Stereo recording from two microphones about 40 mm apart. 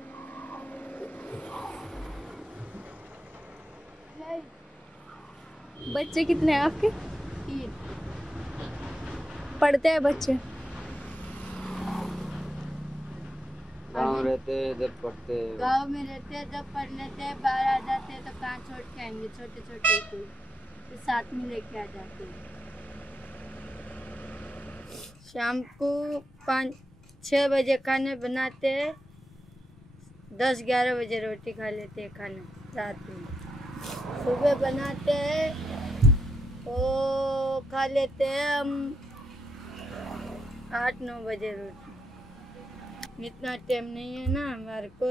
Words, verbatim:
बच्चे कितने हैं आपके? तीन। पढ़ते हैं बच्चे? गाँव रहते हैं जब पढ़ते हैं। गाँव में रहते हैं जब पढ़ लेते हैं, बाहर आ जाते हैं तो कहाँ छोड़ के आएंगे, छोटे छोटे को तो साथ में लेके आ जाते हैं। शाम को पाँच छः बजे खाने बनाते हैं, दस ग्यारह बजे रोटी खा लेते हैं खाना रात में। सुबह बनाते हैं तो खा लेते हैं हम आठ नौ बजे रोटी। इतना टाइम नहीं है ना हमारे को।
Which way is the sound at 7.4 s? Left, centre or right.
Centre.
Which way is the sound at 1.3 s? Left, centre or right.
Left.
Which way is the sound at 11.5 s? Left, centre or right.
Centre.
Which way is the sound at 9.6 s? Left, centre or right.
Centre.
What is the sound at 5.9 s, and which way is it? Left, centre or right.
Speech, centre.